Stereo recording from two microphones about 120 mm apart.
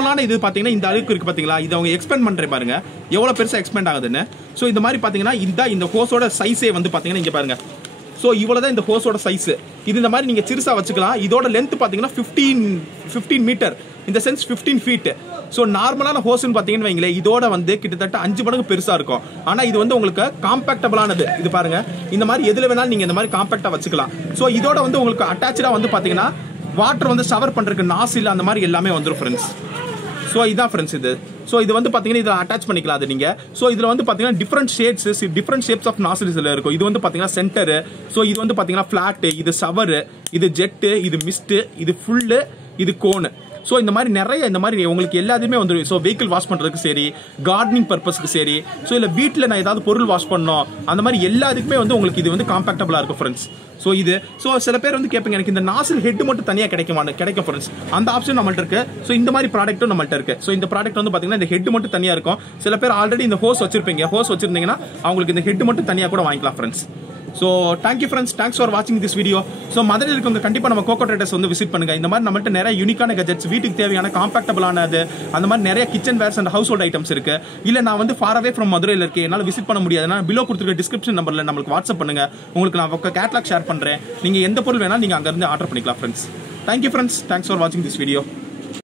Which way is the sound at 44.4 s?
40° left (ahead or behind).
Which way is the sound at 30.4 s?
35° left (ahead or behind).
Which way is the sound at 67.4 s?
35° left (ahead or behind).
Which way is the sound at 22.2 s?
30° left (ahead or behind).